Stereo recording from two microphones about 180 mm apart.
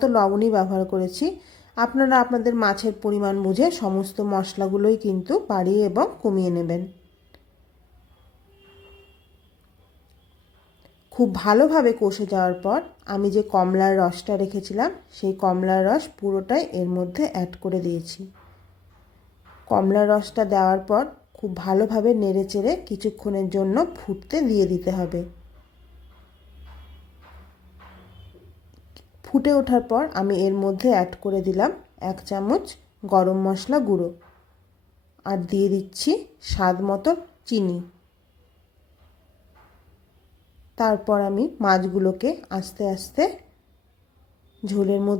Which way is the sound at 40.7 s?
20° left (ahead or behind).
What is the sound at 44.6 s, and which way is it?
Speech, 20° left (ahead or behind).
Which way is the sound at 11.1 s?
20° left (ahead or behind).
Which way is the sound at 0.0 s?
25° left (ahead or behind).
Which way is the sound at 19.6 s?
20° left (ahead or behind).